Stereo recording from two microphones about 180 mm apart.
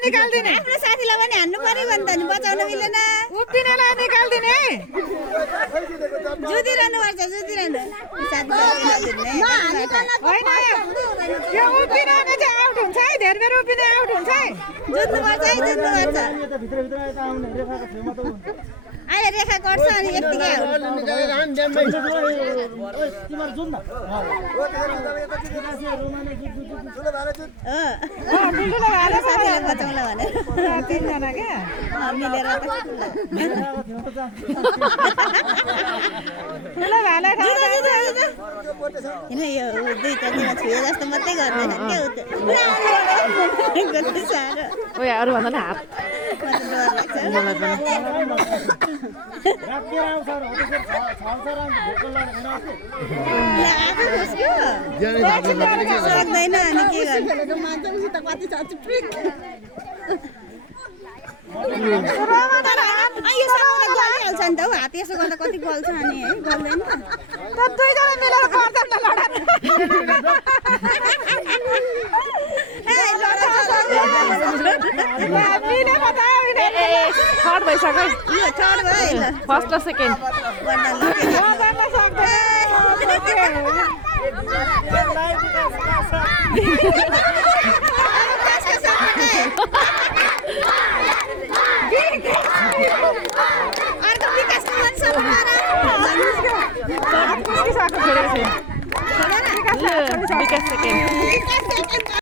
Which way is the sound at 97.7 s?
15° left (ahead or behind).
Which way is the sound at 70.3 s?
45° left (ahead or behind).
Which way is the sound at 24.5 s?
15° left (ahead or behind).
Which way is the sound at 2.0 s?
40° left (ahead or behind).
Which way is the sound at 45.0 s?
Centre (ahead or behind).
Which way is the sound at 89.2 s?
45° left (ahead or behind).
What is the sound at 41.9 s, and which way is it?
Speech, 40° left (ahead or behind).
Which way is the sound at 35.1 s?
35° left (ahead or behind).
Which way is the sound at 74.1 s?
25° left (ahead or behind).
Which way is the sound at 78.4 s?
45° left (ahead or behind).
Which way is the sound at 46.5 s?
60° right (ahead or behind).